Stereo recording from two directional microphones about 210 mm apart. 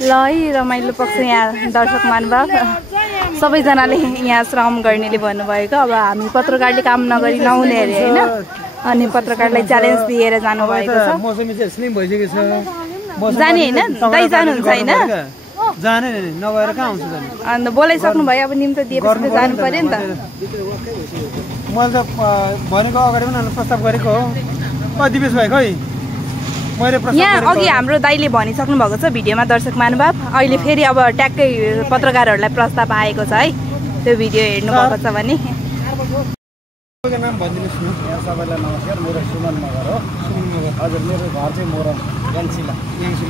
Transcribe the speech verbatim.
ल है रमाइलो पक्ष यहाँ दर्शक महानुभाव सबैजनाले यहाँ श्रम गर्नेले भन्नुभएको अब हामी पत्रकारले काम नगरी नहुने अरे हैन अनि पत्रकारलाई च्यालेन्ज दिएर जानु भएको छ मौसमी चाहिँ स्लिम भइसकेको छ जाने हैन दाइ जानुहुन्छ हैन जाने नभएर कहाँ आउँछ जाने अनि बोलाइसक्नु भयो अब निम्तो दिएपछि जानु पर्यो नि त मैले त भनेको अगाडि पनि प्रस्ताव गरेको हो कति बेस भयो खै यहाँ अघि हाम्रो दाइले भनिसक्नु भएको छ भिडियोमा दर्शक महानुभाव अहिले फेरि अब ट्याक्कै पत्रकारहरूलाई प्रस्ताव आएको छ है त्यो भिडियो हेर्नु भएको छ भने नाम भनिदिनुस् न सबैलाई नमस्कार मेरो सुमन मगर हो हजुर मेरो घर चाहिँ मोरङ याङसिला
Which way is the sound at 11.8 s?
50° left (ahead or behind).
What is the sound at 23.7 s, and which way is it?
Speech, 5° left (ahead or behind).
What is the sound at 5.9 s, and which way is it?
A woman's voice, 10° right (ahead or behind).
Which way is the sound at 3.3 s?
10° right (ahead or behind).